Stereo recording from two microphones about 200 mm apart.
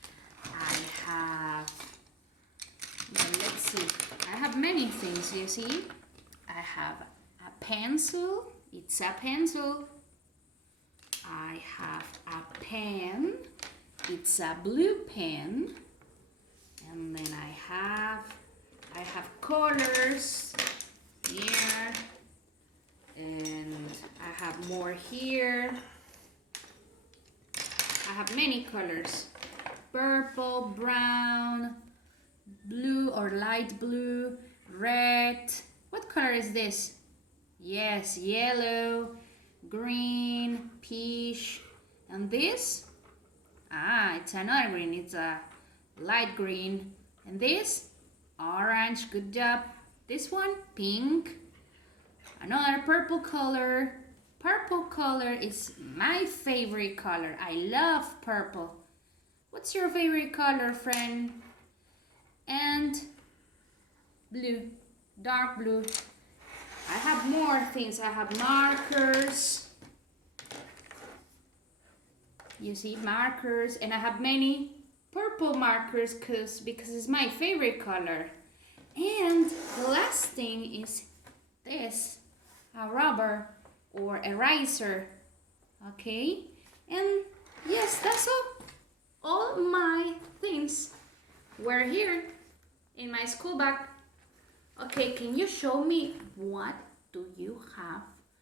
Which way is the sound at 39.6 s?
40° left (ahead or behind).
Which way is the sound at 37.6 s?
50° left (ahead or behind).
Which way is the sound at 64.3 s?
55° left (ahead or behind).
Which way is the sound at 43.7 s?
55° left (ahead or behind).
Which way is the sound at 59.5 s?
50° left (ahead or behind).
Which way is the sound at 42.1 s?
50° left (ahead or behind).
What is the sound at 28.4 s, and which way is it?
A woman's voice, 40° left (ahead or behind).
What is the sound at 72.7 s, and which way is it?
A woman's voice, 50° left (ahead or behind).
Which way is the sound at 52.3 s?
50° left (ahead or behind).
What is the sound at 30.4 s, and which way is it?
Child singing, 40° left (ahead or behind).